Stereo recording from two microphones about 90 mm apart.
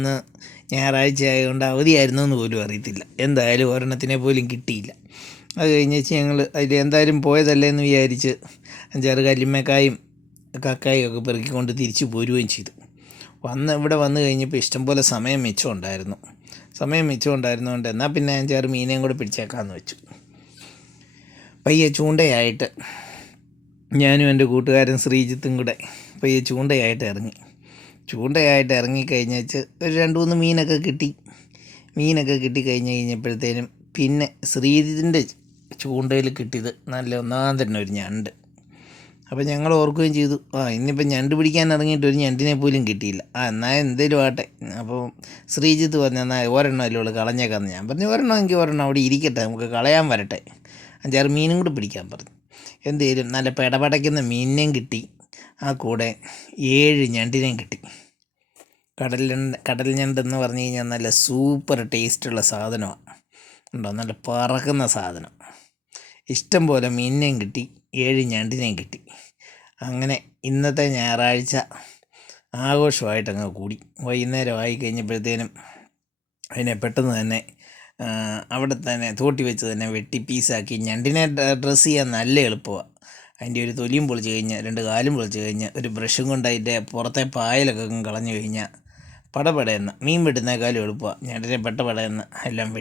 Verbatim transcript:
ഇന്ന് ഞായറാഴ്ച ആയതുകൊണ്ട് അവധിയായിരുന്നു എന്ന് പോലും അറിയത്തില്ല. എന്തായാലും ഒരെണ്ണത്തിനെ പോലും കിട്ടിയില്ല. അത് കഴിഞ്ഞ് വെച്ച് ഞങ്ങൾ അതിൽ എന്തായാലും പോയതല്ലേ എന്ന് വിചാരിച്ച് അഞ്ചാറ് കല്ലിമ്മക്കായും കക്കായും ഒക്കെ പെറുക്കിക്കൊണ്ട് തിരിച്ചു പോരുകയും ചെയ്തു. വന്ന് ഇവിടെ വന്നു കഴിഞ്ഞപ്പോൾ ഇഷ്ടംപോലെ സമയം മിച്ചമുണ്ടായിരുന്നു. സമയം മിച്ചമുണ്ടായിരുന്നതുകൊണ്ട് എന്നാൽ പിന്നെ അഞ്ചാറ് മീനെയും കൂടെ പിടിച്ചേക്കാമെന്ന് വെച്ചു. പയ്യെ ചൂണ്ടയായിട്ട് ഞാനും എൻ്റെ കൂട്ടുകാരൻ ശ്രീജിത്തും കൂടെ പയ്യെ ചൂണ്ടയായിട്ട് ഇറങ്ങി. ചൂണ്ടയായിട്ട് ഇറങ്ങിക്കഴിഞ്ഞേച്ച് ഒരു രണ്ട് മൂന്ന് മീനൊക്കെ കിട്ടി. മീനൊക്കെ കിട്ടി കഴിഞ്ഞ് കഴിഞ്ഞപ്പോഴത്തേനും പിന്നെ ശ്രീജിത്തിൻ്റെ ചൂണ്ടയിൽ കിട്ടിയത് നല്ല ഒന്നാം തന്നെ ഒരു ഞണ്ട്. അപ്പോൾ ഞങ്ങൾ ഓർക്കുകയും ചെയ്തു, ആ ഇന്നിപ്പോൾ ഞണ്ട് പിടിക്കാൻ ഇറങ്ങിയിട്ട് ഒരു ഞണ്ടിനെ പോലും കിട്ടിയില്ല. ആ എന്നാൽ എന്തേലും ആട്ടെ. അപ്പോൾ ശ്രീജിത്ത് പറഞ്ഞു, എന്നാൽ ഒരെണ്ണം അല്ലേ ഉള്ളൂ, കളഞ്ഞേക്കാന്ന്. ഞാൻ പറഞ്ഞു, ഒരെണ്ണം എങ്കിൽ ഒരെണ്ണം അവിടെ ഇരിക്കട്ടെ, നമുക്ക് കളയാൻ വരട്ടെ, അഞ്ചാറ് മീനും കൂടെ പിടിക്കാൻ പറഞ്ഞു. എന്തേലും നല്ല പെടപടയ്ക്കുന്ന മീനിനെയും കിട്ടി, ആ കൂടെ ഏഴ് ഞണ്ടിനെയും കിട്ടി. കടൽ കടൽ ഞണ്ടെന്ന് പറഞ്ഞു കഴിഞ്ഞാൽ നല്ല സൂപ്പർ ടേസ്റ്റുള്ള സാധനമാണ്. ഉണ്ടോ, നല്ല പറക്കുന്ന സാധനം. ഇഷ്ടം പോലെ മീനിനെയും കിട്ടി, ഏഴ് ഞണ്ടിനെയും കിട്ടി. അങ്ങനെ ഇന്നത്തെ ഞായറാഴ്ച ആഘോഷമായിട്ടങ്ങ് കൂടി. വൈകുന്നേരം ആയി കഴിഞ്ഞപ്പോഴത്തേനും അതിനെ പെട്ടെന്ന് തന്നെ അവിടെ തന്നെ തോട്ടി വെച്ച് തന്നെ വെട്ടി പീസാക്കി. ഞണ്ടിനെ ഡ്രസ്സ് ചെയ്യാൻ നല്ല എളുപ്പമാണ്. അതിൻ്റെ ഒരു തൊലിയും പൊളിച്ച് കഴിഞ്ഞാൽ, രണ്ട് കാലും പൊളിച്ച് കഴിഞ്ഞാൽ, ഒരു ബ്രഷും കൊണ്ട് അതിൻ്റെ പുറത്തെ പായലൊക്കെ കളഞ്ഞു കഴിഞ്ഞാൽ പടപടയെന്ന് മീൻ വെട്ടുന്നേക്കാളും എളുപ്പമാണ്. ഞണ്ടിനെ പെട്ടപടയെന്ന് എല്ലാം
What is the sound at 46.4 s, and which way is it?
Speech, 15° left (ahead or behind).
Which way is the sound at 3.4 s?
10° left (ahead or behind).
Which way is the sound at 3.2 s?
Centre (ahead or behind).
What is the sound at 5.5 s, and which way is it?
Speech, 10° left (ahead or behind).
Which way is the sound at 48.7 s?
5° left (ahead or behind).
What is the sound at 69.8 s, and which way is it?
Speech, 25° left (ahead or behind).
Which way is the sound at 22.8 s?
10° left (ahead or behind).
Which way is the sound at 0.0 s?
15° left (ahead or behind).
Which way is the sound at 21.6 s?
20° left (ahead or behind).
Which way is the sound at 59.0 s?
30° left (ahead or behind).